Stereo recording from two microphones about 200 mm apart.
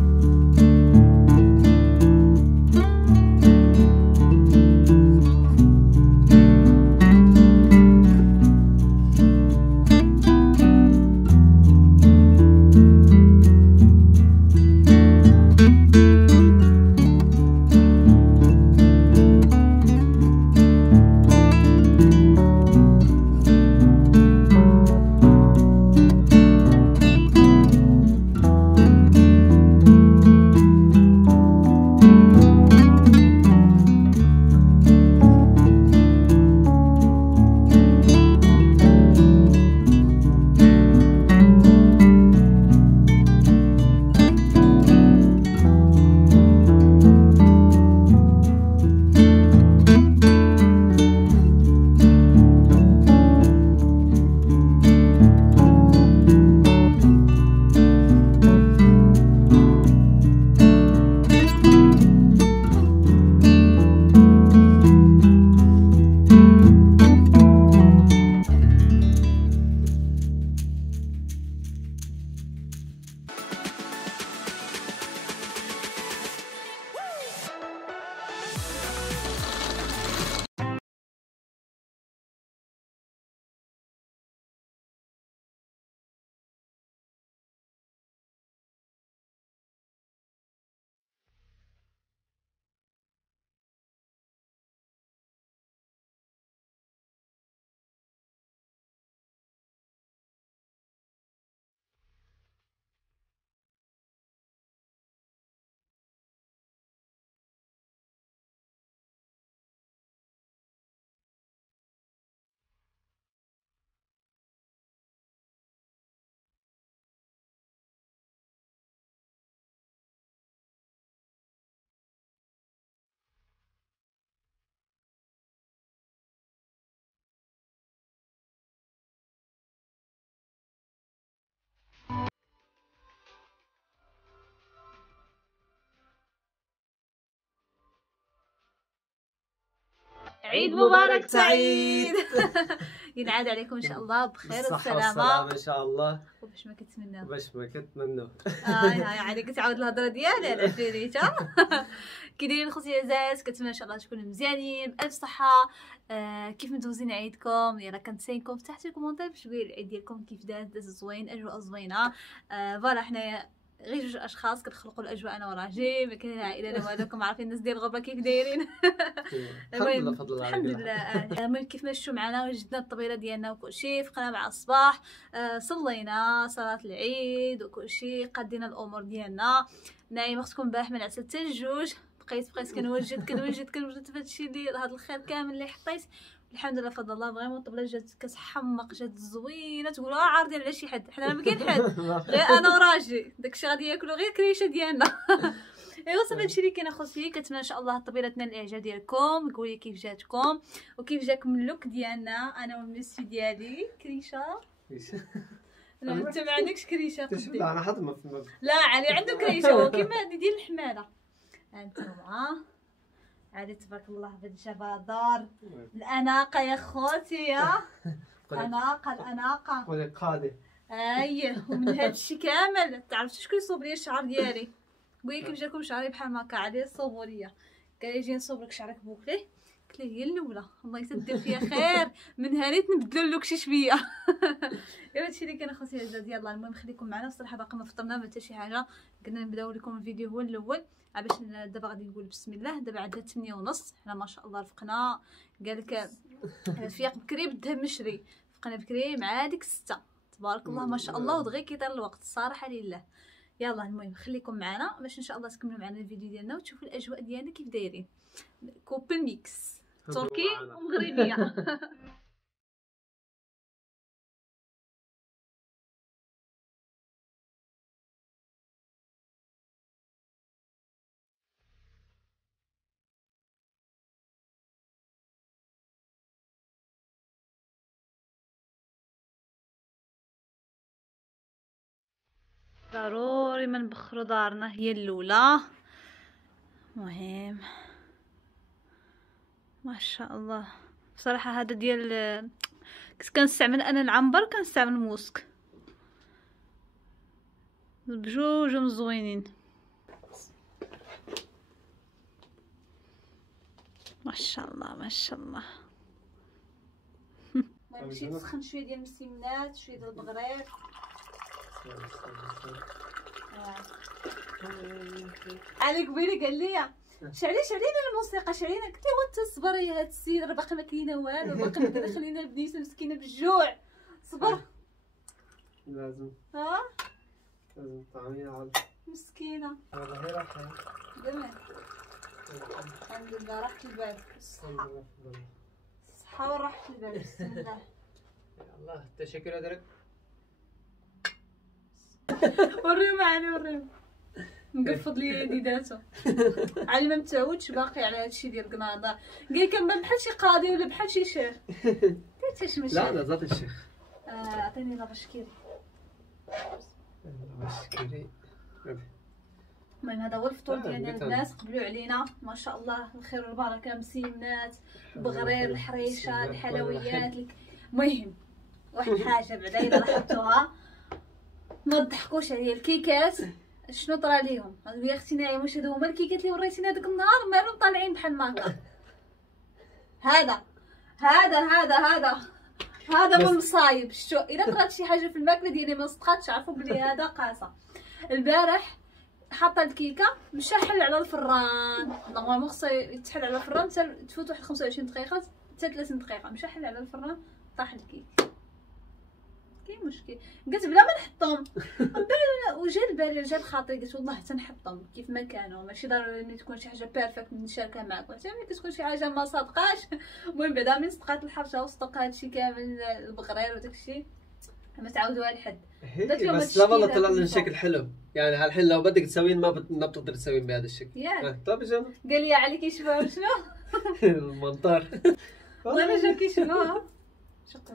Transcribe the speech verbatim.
عيد مبارك سعيد. ينعاد عليكم ان شاء الله بخير والسلامه ان شاء الله وباش ما كتمناو باش ما كتمناو اه يعني كتعاود الهضره ديالي على عفريته. كي دايرين خوتي العزاز؟ كنتمنى ان شاء الله تكونوا مزيانين بألف صحه. آه كيف مدوزين عيدكم؟ يلا كنتساينكم تحت في الكومونتير باش تقولوا العيد ديالكم كيف داز داز زوين اجواء زوينه. آه فوالا حنايا غير جوج اشخاص كنخلقوا الاجواء انا وراجي، ما كاين العائله انا وهذاكم عارفين الناس ديال الغربه كيف دايرين. المهم الحمد لله. المهم كيف مشوا معنا وجدنا الطبيله ديالنا وكلشي، فقنا مع الصباح آه صلينا صلاه العيد وكلشي، قدينا الامور ديالنا. نايمه اختكم امبارح من عسل حتى الجوج، بقيت بقيت كنوجد كنوجد كنوجد في هادشي اللي هذا الخير كامل اللي حطيت. الحمد لله بفضل الله فريمون الطبله جات كتحمق، جات زوينه، تقول اه عارضين على شي حد، حنا ما كاين حد غير انا وراجلي، داكشي غادي ياكلوا غير كريشه ديالنا. ايوا صافي هادشي اللي كاين اخوتي. كنتمنى ان شاء الله الطبيله تنال الاعجاب ديالكم، قولوا لي كيف جاتكم وكيف جاكم اللوك ديالنا انا والميسي ديالي. كريشه لا انت ما عندكش كريشه قدي. لا انا حاط ما لا علي عنده كريشه هو كيما هادي ديال الحماله. هانتوما عادي تبارك الله بالجبادر الاناقه يا خوتي، اناقه الاناقه ولقادي اييه. ومن هادشي كامل تعرفتوا شكون يصوب لي الشعر ديالي؟ قولي كيف جاكم شعري بحال هكا، عادي صوبوا ليا. قال لي جي نصوب لك شعرك بوكلي. قلت له هي الاولى الله يسدر فيها خير من هانيت نبدلو اللوك شي شويه. ايوا هادشي اللي كان اخوتي العزاز. يلاه المهم خليكم معنا. الصراحه باقي ما فطرنا ما حتى شي حاجه. قلنا نبداو لكم الفيديو هو الاول باش دابا غادي نقول بسم الله. دابا عندنا ثمانية ونص حنا ما شاء الله رفقنا. قال لك الفياق بكري بدها مشري فقنا بكري مع ديك ستة تبارك الله ما شاء الله ودغيا كيطير الوقت الصراحه لله. يلا المهم خليكم معنا باش ان شاء الله تكملوا معنا الفيديو ديالنا وتشوفوا الاجواء ديالنا كيف دايرين. كوبل ميكس تركي ومغربيه. ضروري ما نبخروا دارنا هي الاولى. مهم ما شاء الله بصراحه هذا ديال كنت كنستعمل انا العنبر كنستعمل موسك بجوجهم زوينين ما شاء الله ما شاء الله. مشيت نسخن شويه ديال المسمنات شويه ديال البغرير. عليك بيني قال لي شعلي شعلينا الموسيقى شعلينا. قلت له تصبر يا هاد السيد راه باقي ما كاينه والو باقي ما داخلينا بنيته مسكينه بالجوع. صبر لازم ها لازم طعميه عاد مسكينه والله هي راحه زمان الحمد لله راحت البال الصحه الصحه وراحه البال بسم الله. يلاه التشكيله درك وريهم معاني وريهم مقفض لي يديداتو علي ما متعودش باقي على هادشي ديال القناضه. قال كنبان بحال شي قاضي ولا بحال شي شيخ. قلت اش ماشي لا لا زاتي الشيخ. اه عطيني لا بشكيري لا بشكيري. المهم هذا هو الفطور ديالنا الناس قبلوا علينا ما شاء الله الخير والبركه. مسيمنات بغرير الحريشه الحلويات. المهم واحد الحاجه بعدا الا لاحظتوها ما تضحكوش عليا. الكيكات شنو طرا ليهم يا اختي ناعم واش هادو هما الكيكات اللي وريتينا داك النهار مالهم طالعين بحال هكا. هذا هذا هذا هذا هذا هو المصايب. شتو الا طرات شي حاجه في الماكله ديالي ما صدقاتش عرفوا بلي هذا قاصه. البارح حاطه الكيكه مشى حل على الفران نورمالمون خصو يتحل على الفران تفوت واحد خمسة وعشرين دقيقه حتى ثلاثين دقيقه. مشى حل على الفران طاح الكيك. كاين مشكل قلت بلا ما نحطهم وجا البالي جا الخاطر قلت والله حتى نحطهم كيف ما كانوا ماشي ضروري تكون شي حاجه بيرفكت نشاركها معكم حتى ملي كتكون شي حاجه ما صادقاش. المهم بعدا من صدقات الحرشه وصدق هادشي كامل البغرير وداكشي ما تعاودوها لحد. بس لا والله طلع لنا شكل حلو يعني هالحين لو بدك تسوين ما ما بتقدر تسوين بهذا الشكل. طيب جا قال لي علي كيشبه شنو المنطار والله ما جا كيشبه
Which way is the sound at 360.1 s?
10° right (ahead or behind).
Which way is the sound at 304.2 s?
25° left (ahead or behind).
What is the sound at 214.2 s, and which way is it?
A woman's voice, centre (ahead or behind).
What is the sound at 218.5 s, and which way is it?
A woman's voice, 5° right (ahead or behind).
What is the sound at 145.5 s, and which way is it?
Speech, 15° left (ahead or behind).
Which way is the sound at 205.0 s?
15° left (ahead or behind).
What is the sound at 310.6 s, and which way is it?
Speech, 5° left (ahead or behind).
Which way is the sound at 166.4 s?
5° right (ahead or behind).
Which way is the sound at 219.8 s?
20° left (ahead or behind).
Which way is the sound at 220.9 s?
5° right (ahead or behind).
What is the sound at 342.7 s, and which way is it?
Speech, 15° right (ahead or behind).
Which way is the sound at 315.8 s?
15° right (ahead or behind).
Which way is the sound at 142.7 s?
5° right (ahead or behind).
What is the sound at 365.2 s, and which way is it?
A woman's voice, 10° right (ahead or behind).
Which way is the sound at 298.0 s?
5° left (ahead or behind).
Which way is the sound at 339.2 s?
5° right (ahead or behind).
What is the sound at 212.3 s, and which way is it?
A woman's voice, 5° right (ahead or behind).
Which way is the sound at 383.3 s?
10° right (ahead or behind).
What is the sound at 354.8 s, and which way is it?
Speech, 10° right (ahead or behind).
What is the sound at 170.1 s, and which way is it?
Speech, 20° left (ahead or behind).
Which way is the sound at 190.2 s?
Centre (ahead or behind).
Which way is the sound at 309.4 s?
20° right (ahead or behind).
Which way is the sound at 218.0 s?
15° left (ahead or behind).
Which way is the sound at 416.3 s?
10° right (ahead or behind).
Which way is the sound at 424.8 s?
Centre (ahead or behind).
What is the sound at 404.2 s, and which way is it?
A woman's voice, 10° right (ahead or behind).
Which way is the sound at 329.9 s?
10° left (ahead or behind).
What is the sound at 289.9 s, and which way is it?
A woman's voice, 5° left (ahead or behind).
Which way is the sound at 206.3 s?
5° right (ahead or behind).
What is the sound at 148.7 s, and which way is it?
Speech, centre (ahead or behind).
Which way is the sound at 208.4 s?
Centre (ahead or behind).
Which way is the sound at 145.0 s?
Centre (ahead or behind).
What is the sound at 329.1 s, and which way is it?
A woman's voice, 15° right (ahead or behind).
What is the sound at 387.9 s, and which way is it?
A woman's voice, 15° right (ahead or behind).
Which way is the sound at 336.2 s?
10° right (ahead or behind).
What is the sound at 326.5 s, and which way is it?
Speech, 15° right (ahead or behind).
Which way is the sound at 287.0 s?
5° left (ahead or behind).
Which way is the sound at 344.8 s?
15° right (ahead or behind).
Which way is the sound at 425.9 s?
10° right (ahead or behind).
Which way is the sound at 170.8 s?
5° right (ahead or behind).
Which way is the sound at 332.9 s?
10° left (ahead or behind).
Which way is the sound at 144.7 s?
15° left (ahead or behind).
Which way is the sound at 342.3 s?
Centre (ahead or behind).